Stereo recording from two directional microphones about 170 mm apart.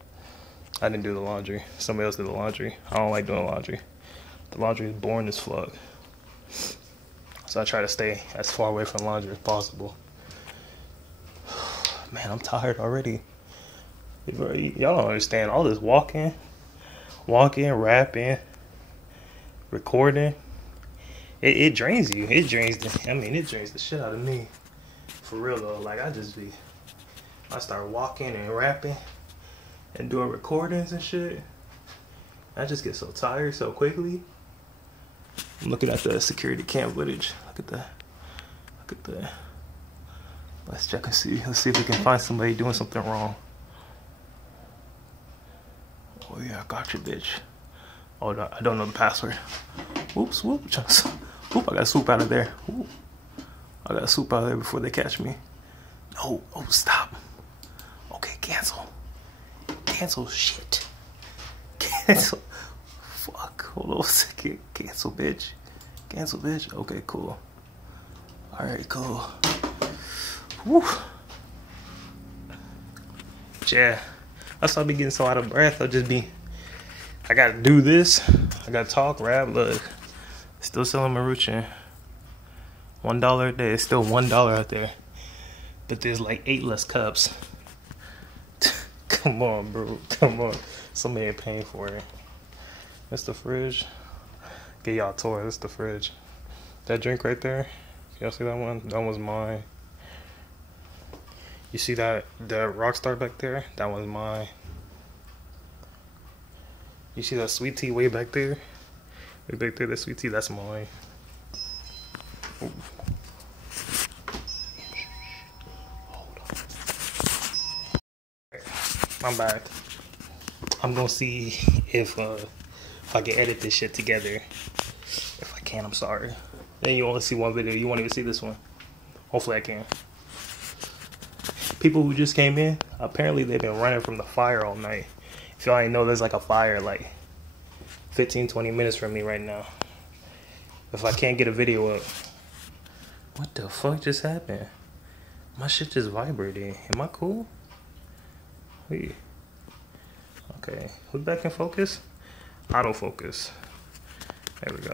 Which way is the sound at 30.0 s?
10° right (ahead or behind).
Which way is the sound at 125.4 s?
15° right (ahead or behind).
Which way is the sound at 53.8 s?
15° right (ahead or behind).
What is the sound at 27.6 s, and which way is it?
Speech, 15° right (ahead or behind).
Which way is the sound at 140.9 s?
15° right (ahead or behind).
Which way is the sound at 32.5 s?
15° right (ahead or behind).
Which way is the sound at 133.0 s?
15° right (ahead or behind).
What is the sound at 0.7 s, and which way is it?
Speech, 10° right (ahead or behind).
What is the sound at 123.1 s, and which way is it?
A man's voice, 35° right (ahead or behind).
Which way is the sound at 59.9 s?
15° right (ahead or behind).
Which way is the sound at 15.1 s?
Centre (ahead or behind).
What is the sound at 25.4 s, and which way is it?
Speech, 20° right (ahead or behind).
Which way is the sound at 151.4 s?
5° right (ahead or behind).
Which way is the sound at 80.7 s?
5° right (ahead or behind).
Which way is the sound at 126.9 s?
15° right (ahead or behind).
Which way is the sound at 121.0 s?
30° right (ahead or behind).